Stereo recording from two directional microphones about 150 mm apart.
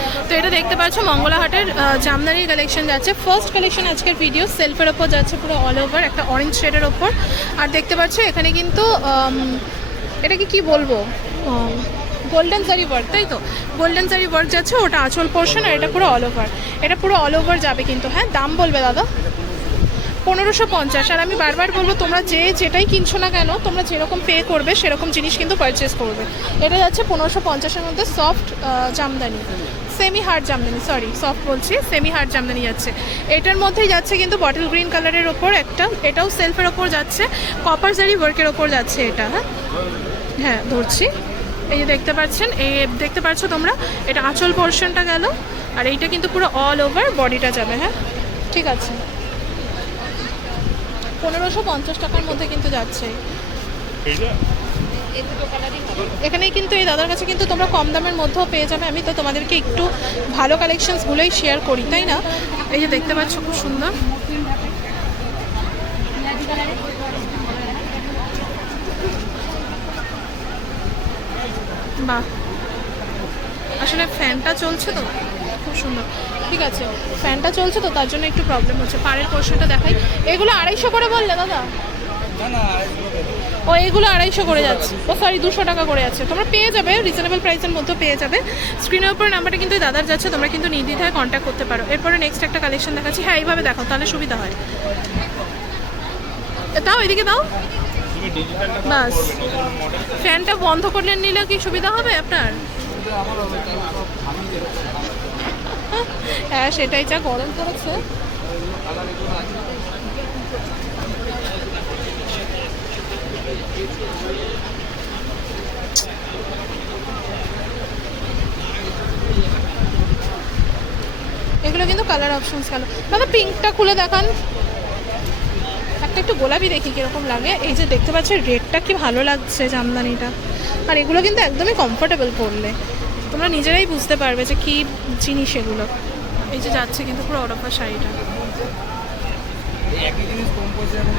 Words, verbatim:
তো এটা দেখতে পাচ্ছ মঙ্গলাহাটের জামদানির কালেকশন যাচ্ছে। ফার্স্ট কালেকশন আজকের ভিডিও, সেলফের ওপর যাচ্ছে পুরো অল ওভার একটা অরেঞ্জ শেডের ওপর। আর দেখতে পাচ্ছ এখানে কিন্তু এটাকে কি বলবো, গোল্ডেন জারি ওয়ার্ক, তাই তো গোল্ডেন জারি ওয়ার্ক যাচ্ছে, ওটা আঁচল পোর্শন। আর এটা পুরো অল ওভার, এটা পুরো অল ওভার যাবে কিন্তু। হ্যাঁ, দাম বলবে দাদা পনেরোশো পঞ্চাশ। আর আমি বারবার বলবো তোমরা যে যেটাই কিনছো না কেন, তোমরা যেরকম পে করবে সেরকম জিনিস কিন্তু পারচেস করবে। এটা যাচ্ছে পনেরোশো পঞ্চাশের মধ্যে soft Jamdani, semi hard Jamdani, sorry soft বলছি, সেমি হার্ড জামদানি যাচ্ছে। এটার মধ্যেই যাচ্ছে কিন্তু বটল গ্রিন কালারের ওপর একটা, এটাও সেলফের ওপর যাচ্ছে, কপার জারি ওয়ার্কের ওপর যাচ্ছে এটা। হ্যাঁ হ্যাঁ ধরছি, এই যে দেখতে পাচ্ছেন, এই দেখতে পাচ্ছ তোমরা, এটা আঁচল পোর্শনটা গেল। আর এইটা কিন্তু পুরো অল ওভার বডিটা যাবে। হ্যাঁ ঠিক আছে, পনেরোশো পঞ্চাশ টাকার মধ্যে কিন্তু যাচ্ছে। এখানে কিন্তু এই দাদার কাছে কিন্তু তোমরা কম দামের মধ্যেও পেয়ে যাবে। আমি তো তোমাদেরকে একটু ভালো কালেকশনসগুলোই শেয়ার করি, তাই না? এই যে দেখতে পাচ্ছ খুব সুন্দর, বাহ, আসলে ফ্যানটা চলছে তো খুব সুন্দর। ঠিক আছে, ফ্যানটা চলছে তো তার জন্য একটু প্রবলেম হচ্ছে। পাড়ের পোর্শনটা দেখাই, এগুলো আড়াইশো করে বললে দাদা? ও এগুলো আড়াইশো করে যাচ্ছে, ও সরি দুশো টাকা করে যাচ্ছে। তোমরা পেয়ে যাবে রিজনেবল প্রাইসের মধ্যে পেয়ে যাবে। স্ক্রিনের উপর নাম্বারটা কিন্তু দাদার যাচ্ছে, তোমরা কিন্তু নির্দ্বিধায় কন্ট্যাক্ট করতে পারো। এরপরে নেক্সট একটা কালেকশন দেখাচ্ছি। হ্যাঁ এইভাবে দেখো তাহলে সুবিধা হয়, দাও এদিকে দাও, বাস। ফ্যানটা বন্ধ করলে নিলে কি সুবিধা হবে আপনার? হ্যাঁ সেটাই, যা গরম পড়েছে। এগুলো কিন্তু কালার অপশনস গেল। দাদা পিঙ্কটা খুলে দেখান, একটা একটু গোলাপি দেখি কীরকম লাগে। এই যে দেখতে পাচ্ছ রেডটা কি ভালো লাগছে জামদানিটা। আর এগুলো কিন্তু একদমই কমফোর্টেবল পরলে, তোমরা নিজেরাই বুঝতে পারবে যে কী জিনিস এগুলো। এই যে যাচ্ছে কিন্তু পুরো অরফা শাড়িটা,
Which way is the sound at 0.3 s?
5° left (ahead or behind).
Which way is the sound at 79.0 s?
Centre (ahead or behind).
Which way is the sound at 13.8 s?
15° left (ahead or behind).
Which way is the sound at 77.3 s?
25° left (ahead or behind).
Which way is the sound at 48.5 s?
25° left (ahead or behind).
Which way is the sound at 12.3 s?
15° left (ahead or behind).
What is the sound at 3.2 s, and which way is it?
A woman's voice, 45° left (ahead or behind).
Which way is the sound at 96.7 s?
10° left (ahead or behind).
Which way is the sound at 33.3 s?
25° left (ahead or behind).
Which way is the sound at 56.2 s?
5° left (ahead or behind).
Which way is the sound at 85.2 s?
15° left (ahead or behind).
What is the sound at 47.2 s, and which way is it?
Speech, 5° left (ahead or behind).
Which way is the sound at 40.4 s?
25° left (ahead or behind).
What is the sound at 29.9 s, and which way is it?
Speech, 15° left (ahead or behind).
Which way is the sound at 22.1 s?
20° left (ahead or behind).